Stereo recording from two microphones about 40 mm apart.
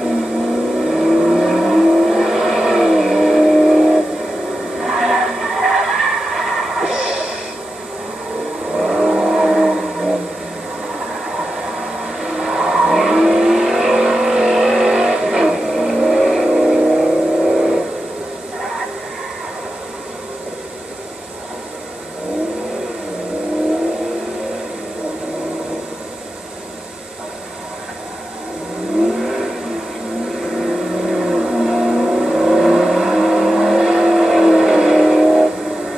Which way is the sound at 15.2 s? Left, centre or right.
Centre.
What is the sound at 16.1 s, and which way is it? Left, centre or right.
Vehicle, centre.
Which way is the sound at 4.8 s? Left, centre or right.
Centre.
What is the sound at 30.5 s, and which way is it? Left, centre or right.
Vehicle, centre.